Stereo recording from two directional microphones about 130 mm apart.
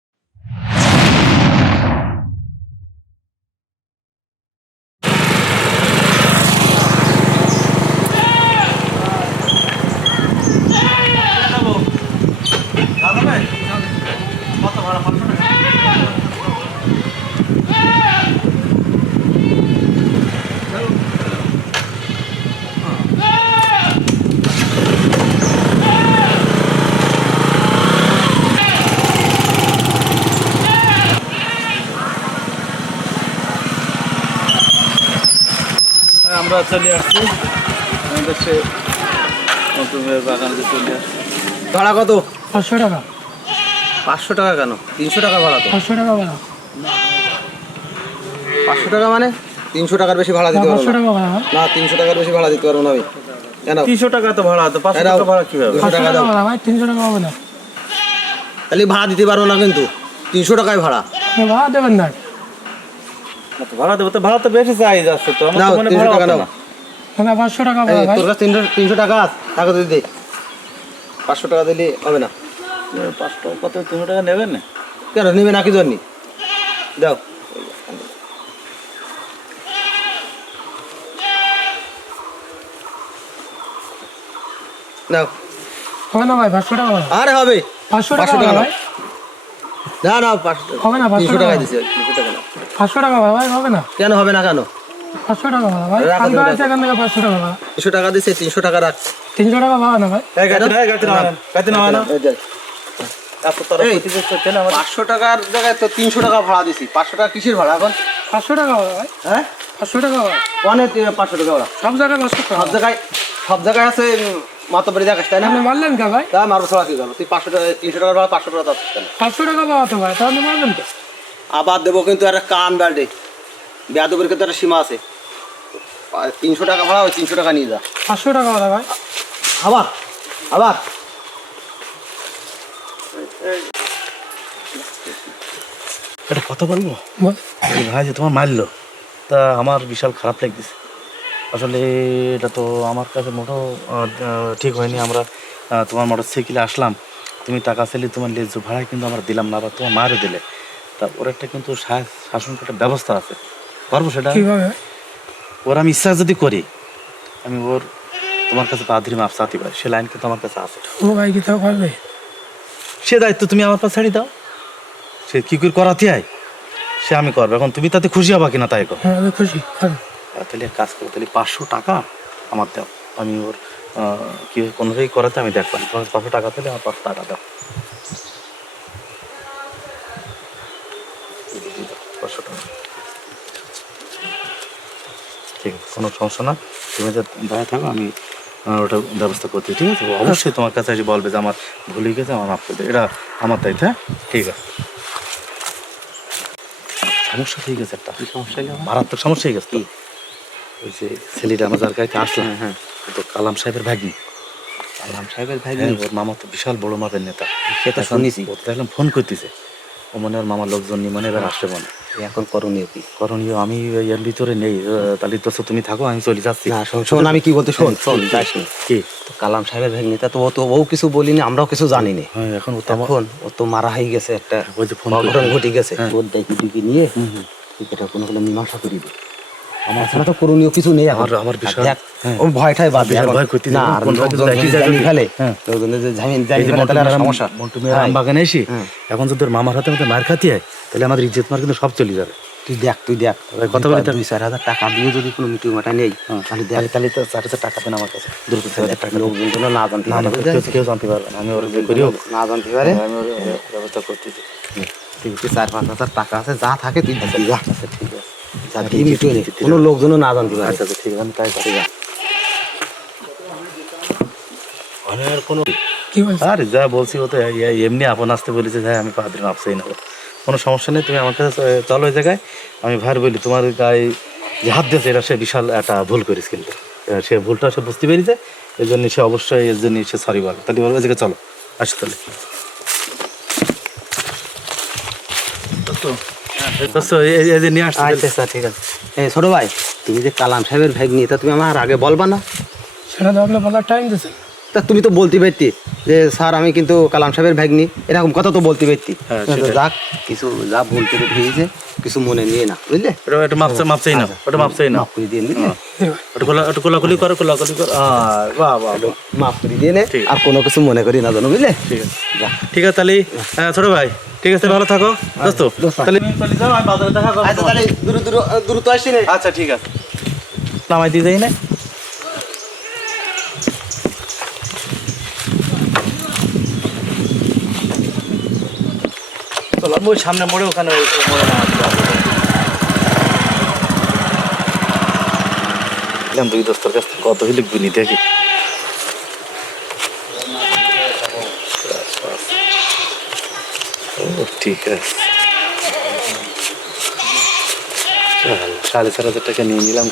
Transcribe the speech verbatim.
আমরা চলে আসছি আমাদের সে বাগানে চলে আসছি। ভাড়া কত? পাঁচশো টাকা। পাঁচশো টাকা কেন? তিনশো টাকা ভাড়া তো। পাঁচশো টাকা ভাড়া। পাঁচশো টাকা মানে তিনশো টাকার বেশি ভাড়া দিতে পারবো না। না তিনশো টাকার বেশি ভাড়া দিতে পারবো না আমি। কেন? তিনশো টাকা তো ভাড়া, তো পাঁচশো টাকা ভাড়া কি হবে? পাঁচশো টাকা ভাড়া ভাই, তিনশো টাকা হবে না। তাহলে ভাড়া দিতে পারবো না, কিন্তু তিনশো টাকায় ভাড়া। ভাড়া দেবেন না? ভাড়া দেবো তো, ভাড়া তো বেশি চাই যাচ্ছে তো। আমার মনে ভাড়া হবে না। না পাঁচশো টাকা ভাড়া ভাই। তোর কাছে তিনশো টাকা আছে, টাকা দিতে দে। পাঁচশো টাকা দিলে হবে না। পাঁচশো কত তিনশো টাকা নেবেন না? কেন নেবে না? কি জন্য দাও। নাও। হবে না ভাই পাঁচশো টাকা ভাড়া। আরে হবে পাঁচশো টাকা ভাই। না না হবে না, পাঁচশো টাকা দিছি। তিনশো টাকা না, পাঁচশো টাকা ভাই হবে না। কেন হবে না? কেন পাঁচশো টাকা ভাই? কালকে আছে এখান থেকে পাঁচশো টাকা ভাই। তিনশো টাকা দিছে, তিনশো টাকা রাখ। তিনশো টাকা ভাড়া না ভাই। এই গাড়ি না, গাড়ি না, গাড়ি না না। এই দেখ এত তারা প্রতিবেশ করতে না। পাঁচশো টাকার জায়গায় তো তিনশো টাকা ভাড়া দিছি। পাঁচশো টাকা কিসের ভাড়া এখন? পাঁচশো টাকা ভাই। হ্যাঁ পাঁচশো টাকা ভাই। কোনে পাঁচশো টাকা ভাড়া? সব জায়গায় পাঁচশো টাকা। সব জায়গায় সব জায়গায় আছে। মাতবাড়ি দেখাস তাই না? আপনি মারলেন কা ভাই? তা মারবো ছাড়া কি করবো? তুই পাঁচশো টাকা তিনশো টাকার ভাড়া পাঁচশো টাকা দিচ্ছিস কেন? পাঁচশো টাকা পাওয়া তো ভাই, তাহলে মারবেন তো। আবার দেবো কিন্তু একটা কান ব্যাডে বেয়াদবের কিন্তু একটা সীমা আছে। তিনশো টাকা ভাড়া, ওই তিনশো টাকা নিয়ে যা। পাঁচশো টাকা ভাড়া ভাই। আবার আবার এটা কথা বলবো ভাই? যে তোমার মারলো তা আমার বিশাল খারাপ লাগতেছে আসলে। এটা তো আমার কাছে মোটো ঠিক হয়নি। আমরা তোমার মোটর সাইকেলে আসলাম, তুমি টাকা চাইলে তোমার লেজ ভাড়ায় কিন্তু আমরা দিলাম না, আবার তোমার মারও দিলে। তা ওর একটা কিন্তু শাসন একটা ব্যবস্থা আছে, পারবো সেটা? ওর আমি ইচ্ছা যদি করি, আমি ওর তোমার কাছে পাদ্রি মাপ চাতে পারি, সে লাইন কিন্তু আমার কাছে আছে। ও ভাই কি তাও পারবে? সে দায়িত্ব তুমি আমার কাছে ছাড়ি দাও। সে কি করে করাতে হয় সে আমি করবো। এখন তুমি তাতে খুশি হবা কিনা তাই কর। খুশি। তাহলে কাজ করো, তাহলে পাঁচশো টাকা আমার দাও। আমি ওর কি কোনোভাবেই করাতে আমি দেখবো। তোমার পাঁচশো টাকা তাহলে আমার পাঁচশো টাকা দাও। পাঁচশো টাকা ঠিক আছে, কোনো সমস্যা না। তুমি যে দাঁড়িয়ে থাকো, আমি ওটা ব্যবস্থা করছি, ঠিক আছে? অবশ্যই তোমার কাছে এসে বলবে যে আমার ভুলে গেছে, আমার মাফ করতে, এটা আমার দায়িত্ব। হ্যাঁ ঠিক আছে। সমস্যা হয়ে গেছে, একটা সমস্যা মারাত্মক সমস্যা হয়ে গেছে। ওই যে ছেলেটা আমার যার গাড়িতে আসলাম, হ্যাঁ তো কালাম সাহেবের ভাগ্নি। কালাম সাহেবের ভাগ্নি? ওর মামা তো বিশাল বড় মাপের নেতা, সেটা শুনেছি। ও তো দেখলাম ফোন করতেছে, ও মনে ওর মামার লোকজন নিয়ে মানে এবার আসবে মনে। এখন করণীয় কি? করণীয় আমি এর ভিতরে নেই, তাহলে তো তুমি থাকো, আমি চলে যাচ্ছি। না শোন, আমি কি বলতে, শোন শোন যাস না। কি তো কালাম সাহেবের ভাগ্নি, তা তো ও তো ও কিছু বলিনি, আমরাও কিছু জানি না। হ্যাঁ এখন ও তো এখন ও তো মারা হয়ে গেছে, একটা ওই যে ফোন ঘটনা ঘটে গেছে। ওর দায়িত্বটিকে নিয়ে এটা কোনো কোনো মীমাংসা করি দে। আমার ছাড়া তো করণীয় কিছু নেই। আমার আমার বিশাল ও ভয়টাই বাদে, ভয় করতে না আর ফেলে সমস্যা। বাগানে এসি এখন যদি মামার হাতে মধ্যে মার খাতি হয়, তাহলে আমাদের ইজ্জত মার কিন্তু সব চলে যাবে। তুই দেখ তুই দেখ কত করে দুই চার হাজার টাকা দিয়ে যদি কোনো মিটিং মাটা নেই, তাহলে দেখ তাহলে তো চার হাজার টাকা দেন আমার কাছে। দ্রুত টাকা লোকজন যেন না জানতে পারে, কেউ জানতে পারবে না, আমি ওর করিও না জানতে পারে, আমি ওর ব্যবস্থা করতেছি। ঠিক আছে, চার পাঁচ হাজার টাকা আছে, যা থাকে তুই যা। ঠিক আছে কোনো লোকজনও না জানতে পারে। আচ্ছা ঠিক আছে, আমি তাই করি। আরে যা বলছি ও তো এমনি আপন আসতে বলেছে, হ্যাঁ আমি পাঁচ দিন আপসেই নেবো, কোনো সমস্যা নেই। তুমি আমার কাছে চলো ওই জায়গায়, আমি ভাইয়ের বলি তোমার গায়ে যে হাত দিয়েছে এটা সে বিশাল একটা ভুল করিস, কিন্তু সে ভুলটা সে বুঝতে পেরেছে, এই জন্য সে অবশ্যই এর জন্য সে সরি বলে। তাহলে বলবো ওই জায়গায় চলো, আসি তাহলে। ঠিক আছে ছোট ভাই, তুমি যে কালাম সাহেবের ভাগ নিয়ে, তা তুমি আমার আগে বলবা না? সেটা তো আপনি বলার টাইম দিয়েছে। তা তুমি তো বলতে পারতি যে স্যার আমি কিন্তু কালাম সাহেবের ভাগ নিই, এরকম কথা তো বলতে পারতি। যাক কিছু যা ভুল করে ভেঙেছে, কিছু মনে নিয়ে না, বুঝলে? ওটা মাপছে মাপছেই না, ওটা মাপছেই না, মাফ করে দিয়ে বুঝলে? ওটা কোলা ওটা কোলাকুলি করো, কোলাকুলি করো, আর বাহ বাহ মাফ করে দিয়ে নে, আর কোনো কিছু মনে করি না জানো, বুঝলে? ঠিক আছে ঠিক আছে তাহলে ছোট ভাই, ঠিক আছে ভালো থাকো দোস্ত। তাহলে চলে যাও, আমি বাজারে দেখা করব। আচ্ছা তাহলে দ্রুত দ্রুত দ্রুত আসি না। আচ্ছা ঠিক আছে, নামাই দিয়ে যাই না। চলো ওই সামনে মোড়ে, ওখানে মোড়ে নামাই দুই দোস্তর কাছ থেকে কত লিখবি নি দেখি। ঠিক আছে, সাড়ে চার হাজার টাকা নিয়ে নিলাম।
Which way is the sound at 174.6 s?
Centre (ahead or behind).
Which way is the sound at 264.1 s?
30° right (ahead or behind).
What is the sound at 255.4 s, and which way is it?
Speech, 5° left (ahead or behind).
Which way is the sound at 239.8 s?
5° left (ahead or behind).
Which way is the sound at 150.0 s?
25° left (ahead or behind).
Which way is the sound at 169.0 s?
10° right (ahead or behind).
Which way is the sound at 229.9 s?
40° left (ahead or behind).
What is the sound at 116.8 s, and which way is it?
Speech, 10° right (ahead or behind).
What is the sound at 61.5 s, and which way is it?
A man's voice, 5° left (ahead or behind).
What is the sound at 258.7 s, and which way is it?
Speech, 5° left (ahead or behind).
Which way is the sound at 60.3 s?
Centre (ahead or behind).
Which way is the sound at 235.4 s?
10° right (ahead or behind).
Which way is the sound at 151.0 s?
Centre (ahead or behind).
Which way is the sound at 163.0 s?
5° left (ahead or behind).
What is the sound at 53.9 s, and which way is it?
Speech, 15° right (ahead or behind).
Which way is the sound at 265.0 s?
55° right (ahead or behind).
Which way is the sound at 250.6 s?
15° right (ahead or behind).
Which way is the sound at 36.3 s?
5° right (ahead or behind).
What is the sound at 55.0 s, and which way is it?
A man's voice, centre (ahead or behind).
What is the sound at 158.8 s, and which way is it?
Speech, centre (ahead or behind).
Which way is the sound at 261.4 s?
20° right (ahead or behind).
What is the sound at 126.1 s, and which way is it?
Speech, 5° right (ahead or behind).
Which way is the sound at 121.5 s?
Centre (ahead or behind).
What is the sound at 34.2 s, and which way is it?
Vehicle, centre (ahead or behind).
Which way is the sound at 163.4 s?
Centre (ahead or behind).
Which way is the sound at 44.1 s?
Centre (ahead or behind).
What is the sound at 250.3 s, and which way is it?
Speech, 5° left (ahead or behind).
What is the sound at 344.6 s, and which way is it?
Speech, centre (ahead or behind).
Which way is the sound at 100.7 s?
20° right (ahead or behind).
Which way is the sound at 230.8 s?
25° left (ahead or behind).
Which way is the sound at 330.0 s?
5° right (ahead or behind).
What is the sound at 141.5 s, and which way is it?
Speech, 5° left (ahead or behind).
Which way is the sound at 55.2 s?
15° right (ahead or behind).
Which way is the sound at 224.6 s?
10° right (ahead or behind).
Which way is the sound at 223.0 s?
5° left (ahead or behind).